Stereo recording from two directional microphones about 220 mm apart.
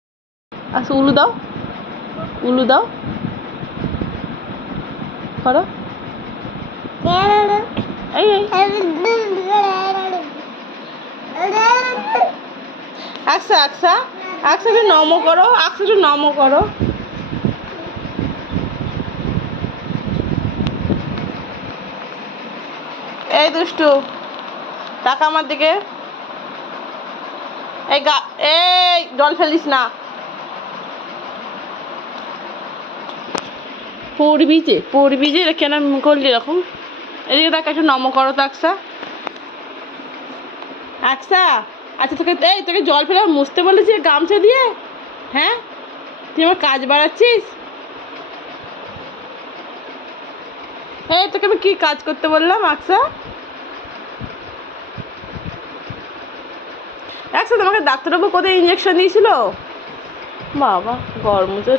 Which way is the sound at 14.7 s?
20° right (ahead or behind).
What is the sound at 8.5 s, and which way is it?
Speech, 5° left (ahead or behind).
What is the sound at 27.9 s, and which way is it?
A woman's voice, 5° left (ahead or behind).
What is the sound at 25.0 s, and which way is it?
A woman's voice, centre (ahead or behind).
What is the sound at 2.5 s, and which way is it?
A woman's voice, 20° right (ahead or behind).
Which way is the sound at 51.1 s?
20° left (ahead or behind).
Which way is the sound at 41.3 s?
30° left (ahead or behind).